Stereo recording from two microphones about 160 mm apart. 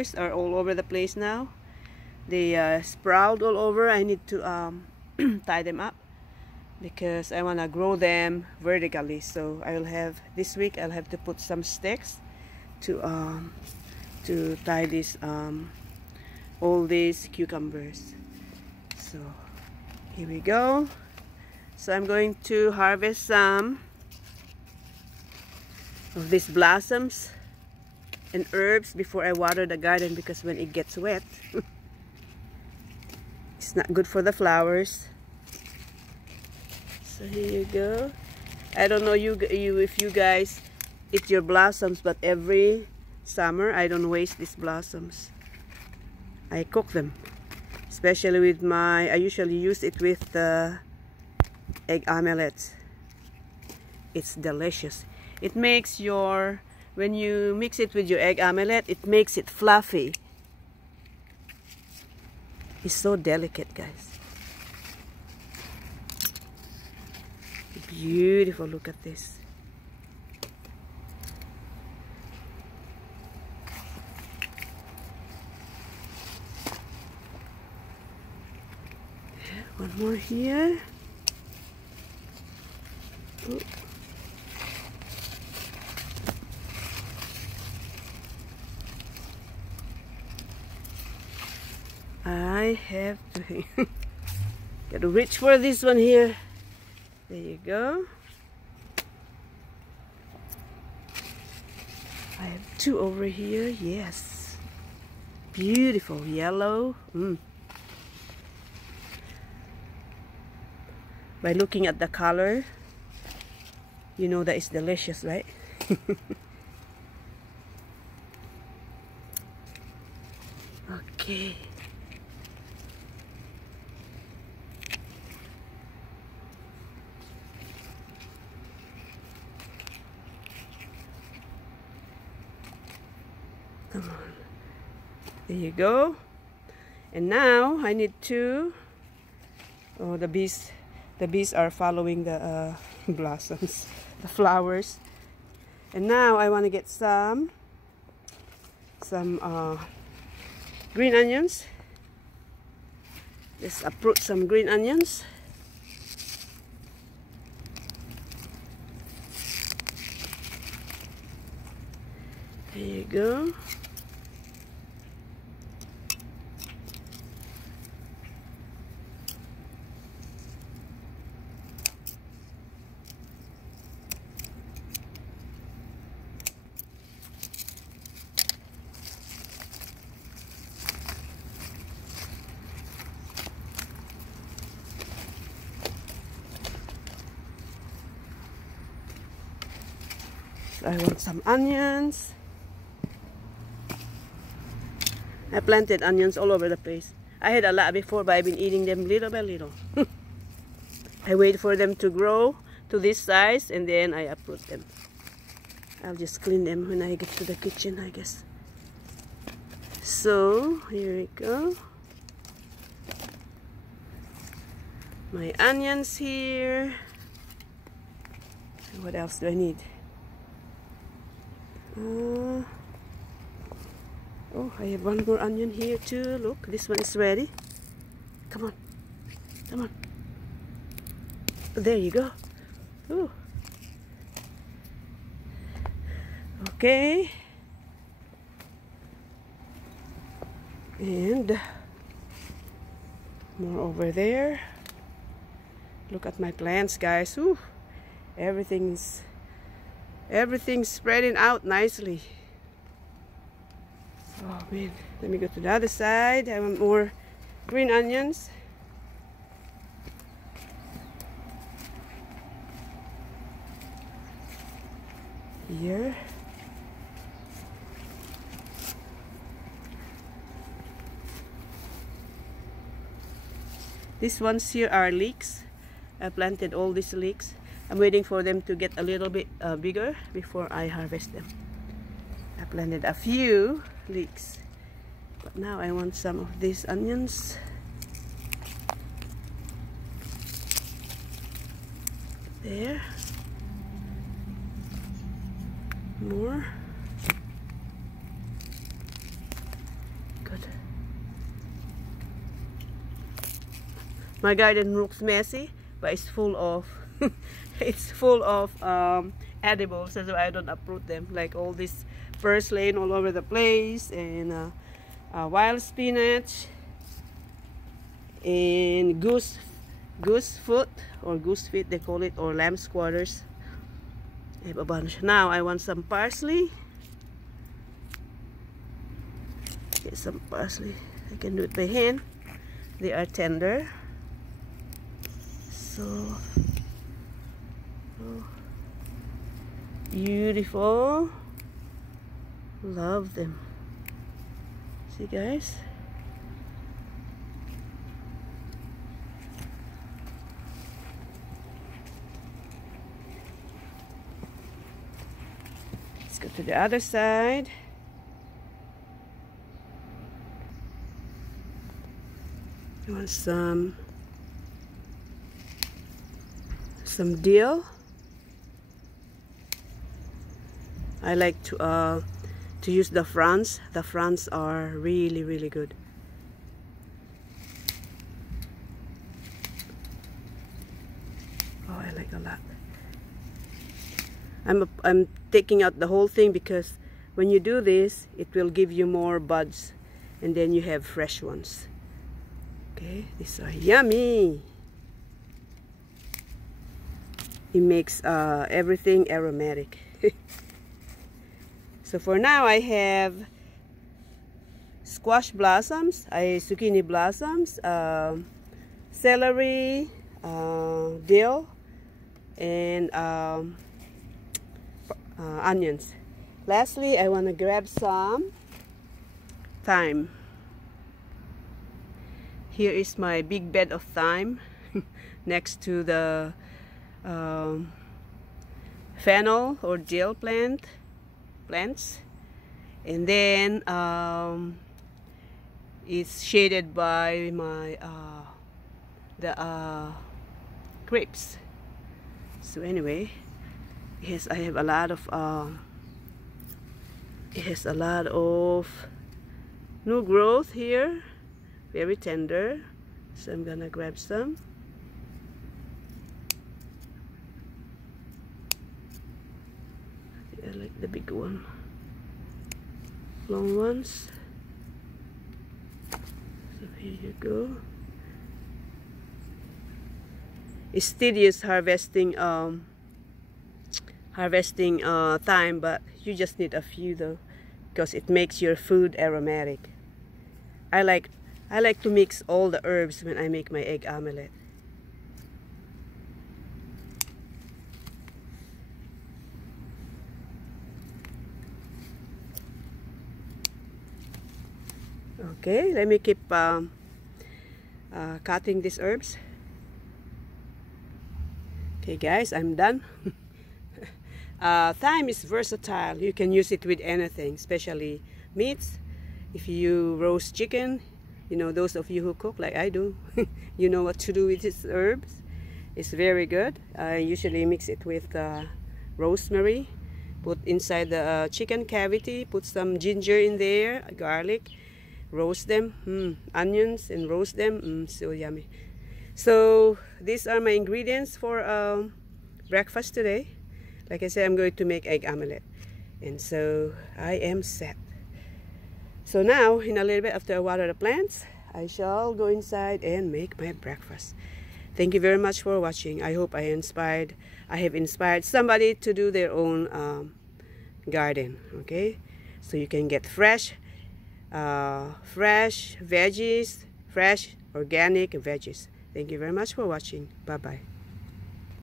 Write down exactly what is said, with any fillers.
are all over the place now. They uh, sprout all over. I need to um, tie them up because I want to grow them vertically. So I will have this week I'll have to put some sticks to um, to tie this um, all these cucumbers. So here we go. So I'm going to harvest some of these blossoms and herbs before I water the garden, because when it gets wet it's not good for the flowers. So here you go. I don't know you, you if you guys eat your blossoms, but every summer I don't waste these blossoms. I cook them, especially with my I usually use it with the egg omelette. It's delicious. It makes your when you mix it with your egg omelette, it makes it fluffy. It's so delicate, guys. Beautiful. Look at this. One more here. Ooh. I have to gotta reach for this one here. There you go. I have two over here. Yes, beautiful yellow. Mm. By looking at the color, you know that it's delicious, right? Okay. Come on. There you go. And now I need to. Oh, the bees. The bees are following the uh, blossoms, the flowers. And now I want to get some, some uh, green onions. Let's uproot some green onions. There you go. I want some onions. I planted onions all over the place. I had a lot before, but I've been eating them little by little. I wait for them to grow to this size and then I uproot them. I'll just clean them when I get to the kitchen, I guess. So here we go. My onions here. What else do I need? Uh, oh, I have one more onion here too. Look, this one is ready. Come on, come on. There you go. Ooh. Okay. And more over there. Look at my plants, guys. Ooh. Everything's Everything's spreading out nicely. Oh man, let me go to the other side. I want more green onions. Here. These ones here are leeks. I planted all these leeks. I'm waiting for them to get a little bit uh, bigger before I harvest them. I planted a few leeks. But now I want some of these onions. There. More. Good. My garden looks messy, but it's full of it's full of um, edibles, so I don't uproot them. Like all this purslane all over the place, and uh, uh, wild spinach, and goose goose foot or goose feet they call it, or lamb's quarters. I have a bunch. Now I want some parsley. Get some parsley. I can do it by hand. They are tender. So oh, beautiful. Love them. See guys? Let's go to the other side. I want some some dill. I like to uh, to use the fronds. The fronds are really really good. Oh, I like a lot. I'm, I'm taking out the whole thing because when you do this, it will give you more buds, and then you have fresh ones. Okay, these are yummy. It makes uh, everything aromatic. So for now, I have squash blossoms, I zucchini blossoms, uh, celery, uh, dill, and um, Uh, onions. Lastly, I want to grab some thyme. Here is my big bed of thyme next to the um, fennel or dill plant plants, and then um, it's shaded by my uh, the uh, grapes. So anyway. Yes, I have a lot of uh, it has a lot of new growth here, very tender. So I'm gonna grab some. I like the big one, long ones. So here you go. It's tedious harvesting um. harvesting uh, thyme, but you just need a few though, because it makes your food aromatic. I like I like to mix all the herbs when I make my egg omelette. Okay, let me keep um, uh, cutting these herbs. Okay guys, I'm done. Uh, thyme is versatile. You can use it with anything, especially meats. If you roast chicken, you know, those of you who cook like I do, you know what to do with these herbs. It's very good. I usually mix it with uh, rosemary, put inside the uh, chicken cavity, put some ginger in there, garlic, roast them, mm, onions, and roast them. Mm, so yummy. So these are my ingredients for um, breakfast today. Like I said, I'm going to make egg omelette, and so I am set. So now, in a little bit after I water the plants, I shall go inside and make my breakfast. Thank you very much for watching. I hope I inspired, I have inspired somebody to do their own um, garden. Okay, so you can get fresh, uh, fresh veggies, fresh organic veggies. Thank you very much for watching. Bye bye.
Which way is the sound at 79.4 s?
5° right (ahead or behind).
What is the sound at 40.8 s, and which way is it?
Speech, 15° right (ahead or behind).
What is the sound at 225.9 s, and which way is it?
Speech, centre (ahead or behind).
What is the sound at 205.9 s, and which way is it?
Speech, 15° right (ahead or behind).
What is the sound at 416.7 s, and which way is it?
Speech, 30° right (ahead or behind).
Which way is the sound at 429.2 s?
5° right (ahead or behind).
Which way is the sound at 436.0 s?
Centre (ahead or behind).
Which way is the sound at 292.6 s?
10° right (ahead or behind).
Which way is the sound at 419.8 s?
Centre (ahead or behind).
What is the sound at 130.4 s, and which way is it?
Biting, 55° right (ahead or behind).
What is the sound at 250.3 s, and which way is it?
Speech, centre (ahead or behind).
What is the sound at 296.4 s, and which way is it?
Speech, 5° right (ahead or behind).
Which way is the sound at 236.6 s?
15° right (ahead or behind).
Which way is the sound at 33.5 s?
20° right (ahead or behind).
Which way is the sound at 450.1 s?
Centre (ahead or behind).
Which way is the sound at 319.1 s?
30° right (ahead or behind).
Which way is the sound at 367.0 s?
10° right (ahead or behind).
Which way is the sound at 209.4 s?
35° right (ahead or behind).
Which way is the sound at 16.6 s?
10° right (ahead or behind).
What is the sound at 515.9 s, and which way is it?
Speech, 10° right (ahead or behind).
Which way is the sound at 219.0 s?
10° right (ahead or behind).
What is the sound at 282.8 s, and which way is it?
Speech, 15° right (ahead or behind).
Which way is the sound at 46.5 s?
10° right (ahead or behind).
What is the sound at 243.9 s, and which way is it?
Speech, 5° right (ahead or behind).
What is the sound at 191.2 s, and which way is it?
Speech, 20° right (ahead or behind).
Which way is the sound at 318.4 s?
50° right (ahead or behind).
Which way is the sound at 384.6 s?
5° right (ahead or behind).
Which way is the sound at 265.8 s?
15° right (ahead or behind).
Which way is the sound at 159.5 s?
15° right (ahead or behind).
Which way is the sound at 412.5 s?
10° right (ahead or behind).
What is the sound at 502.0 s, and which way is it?
Speech, 5° left (ahead or behind).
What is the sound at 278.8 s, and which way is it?
Speech, 5° right (ahead or behind).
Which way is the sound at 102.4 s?
20° right (ahead or behind).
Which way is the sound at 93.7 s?
5° right (ahead or behind).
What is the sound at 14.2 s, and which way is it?
Speech, 15° right (ahead or behind).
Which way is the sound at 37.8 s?
15° left (ahead or behind).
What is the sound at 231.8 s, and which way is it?
Speech, 10° right (ahead or behind).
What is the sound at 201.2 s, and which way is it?
Speech, 20° right (ahead or behind).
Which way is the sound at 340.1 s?
30° right (ahead or behind).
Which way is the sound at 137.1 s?
5° right (ahead or behind).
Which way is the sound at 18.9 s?
25° right (ahead or behind).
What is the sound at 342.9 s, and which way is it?
Speech, 25° right (ahead or behind).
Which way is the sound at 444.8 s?
Centre (ahead or behind).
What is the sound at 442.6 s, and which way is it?
Speech, 5° right (ahead or behind).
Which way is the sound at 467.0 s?
10° right (ahead or behind).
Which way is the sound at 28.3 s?
10° right (ahead or behind).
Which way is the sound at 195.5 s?
20° right (ahead or behind).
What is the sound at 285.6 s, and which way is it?
Speech, 10° right (ahead or behind).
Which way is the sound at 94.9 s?
10° right (ahead or behind).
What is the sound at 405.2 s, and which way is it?
Speech, centre (ahead or behind).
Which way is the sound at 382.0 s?
15° right (ahead or behind).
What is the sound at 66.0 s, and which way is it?
Keys jangling, 35° right (ahead or behind).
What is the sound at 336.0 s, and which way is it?
Speech, centre (ahead or behind).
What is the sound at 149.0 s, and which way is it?
Speech, 5° left (ahead or behind).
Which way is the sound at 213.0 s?
30° right (ahead or behind).